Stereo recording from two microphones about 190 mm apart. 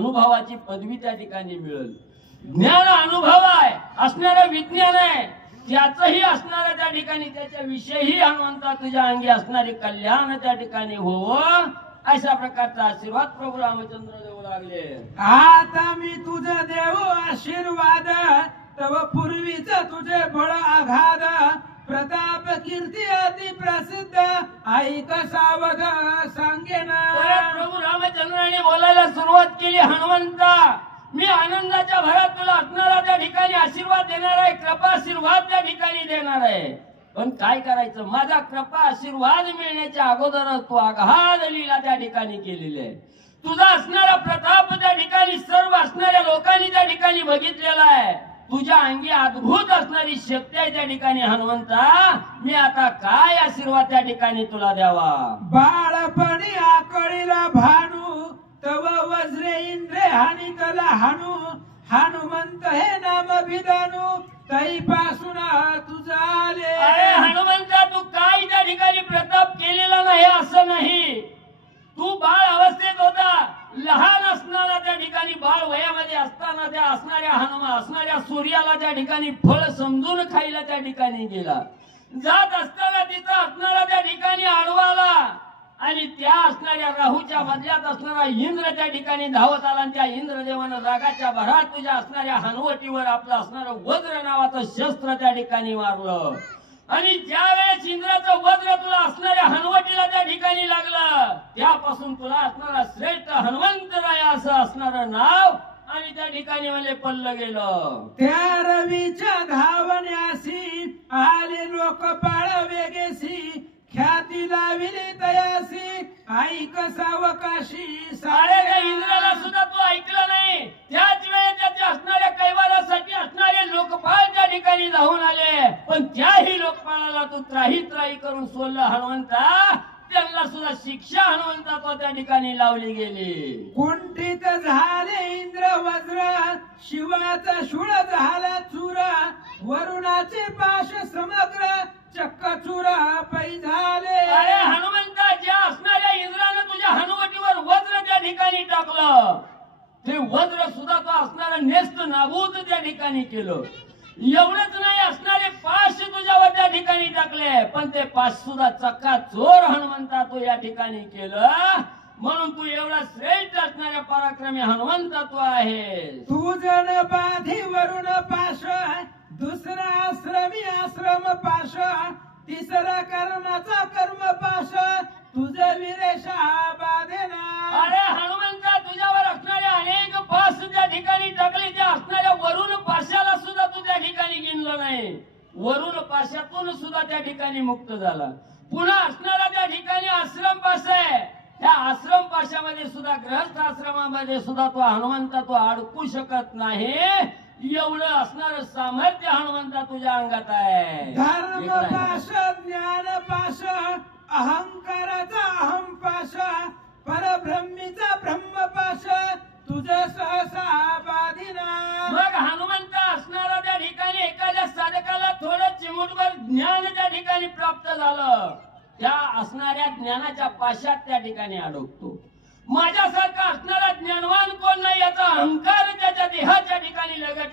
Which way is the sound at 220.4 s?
20° left (ahead or behind).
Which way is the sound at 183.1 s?
20° right (ahead or behind).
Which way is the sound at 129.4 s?
20° right (ahead or behind).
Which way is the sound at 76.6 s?
20° right (ahead or behind).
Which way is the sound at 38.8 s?
20° right (ahead or behind).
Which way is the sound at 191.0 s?
20° right (ahead or behind).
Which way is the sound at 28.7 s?
20° right (ahead or behind).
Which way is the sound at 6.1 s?
20° right (ahead or behind).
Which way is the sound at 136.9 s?
20° right (ahead or behind).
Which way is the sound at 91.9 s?
20° right (ahead or behind).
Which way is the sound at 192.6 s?
20° right (ahead or behind).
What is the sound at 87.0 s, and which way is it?
A man's voice, 20° right (ahead or behind).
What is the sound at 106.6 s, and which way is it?
A man's voice, 20° right (ahead or behind).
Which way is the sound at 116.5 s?
20° right (ahead or behind).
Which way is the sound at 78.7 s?
20° right (ahead or behind).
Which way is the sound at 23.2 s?
20° right (ahead or behind).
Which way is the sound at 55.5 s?
20° right (ahead or behind).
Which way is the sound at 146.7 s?
20° left (ahead or behind).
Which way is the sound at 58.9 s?
20° right (ahead or behind).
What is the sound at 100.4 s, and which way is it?
A man's voice, 20° left (ahead or behind).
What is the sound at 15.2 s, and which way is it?
A man's voice, 20° right (ahead or behind).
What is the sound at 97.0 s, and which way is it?
A man's voice, 25° right (ahead or behind).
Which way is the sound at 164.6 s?
20° right (ahead or behind).